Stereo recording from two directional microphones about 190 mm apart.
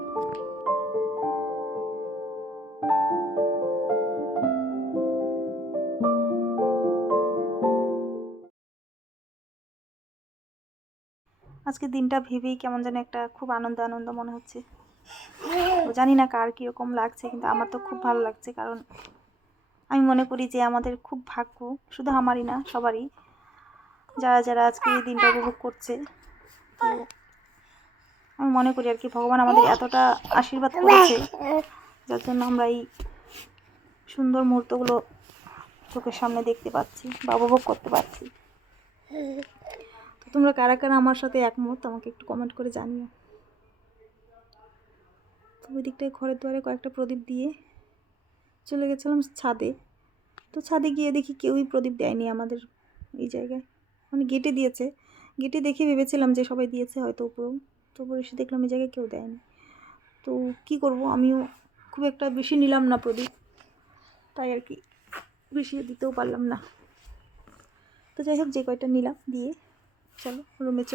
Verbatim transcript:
আজকে দিনটা ভেবেই কেমন যেন একটা খুব আনন্দ আনন্দ মনে হচ্ছে। জানি না কার কীরকম লাগছে, কিন্তু আমার তো খুব ভালো লাগছে। কারণ আমি মনে করি যে আমাদের খুব ভাগ্য, শুধু আমারই না সবারই, যারা যারা আজকে এই দিনটা উপভোগ করছে। তো আমি মনে করি আর কি ভগবান আমাদের এতটা আশীর্বাদ করেছে, যার জন্য আমরা এই সুন্দর মুহূর্তগুলো চোখের সামনে দেখতে পাচ্ছি বা উপভোগ করতে পারছি। তো তোমরা কারা কারা আমার সাথে একমত আমাকে একটু কমেন্ট করে জানিও। তো ওই দিকটায় ঘরের দুয়ারে কয়েকটা প্রদীপ দিয়ে চলে গেছিলাম ছাদে। তো ছাদে গিয়ে দেখি কেউই প্রদীপ দেয়নি আমাদের এই জায়গায়, মানে গেটে দিয়েছে। গেটে দেখে ভেবেছিলাম যে সবাই দিয়েছে হয়তো উপরেও, তো উপরে এসে দেখলাম এই জায়গায় কেউ দেয়নি। তো কি করব, আমিও খুব একটা বেশি নিলাম না প্রদীপ, তাই আর কি বেশি দিতেও পারলাম না। তো যাই হোক, যে কয়টা নিলাম দিয়ে চলো রুমে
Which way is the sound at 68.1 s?
20° right (ahead or behind).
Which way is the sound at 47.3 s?
25° right (ahead or behind).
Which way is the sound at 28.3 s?
Centre (ahead or behind).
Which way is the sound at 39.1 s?
25° right (ahead or behind).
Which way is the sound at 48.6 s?
25° right (ahead or behind).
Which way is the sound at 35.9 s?
Centre (ahead or behind).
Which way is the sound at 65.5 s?
20° right (ahead or behind).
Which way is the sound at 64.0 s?
30° right (ahead or behind).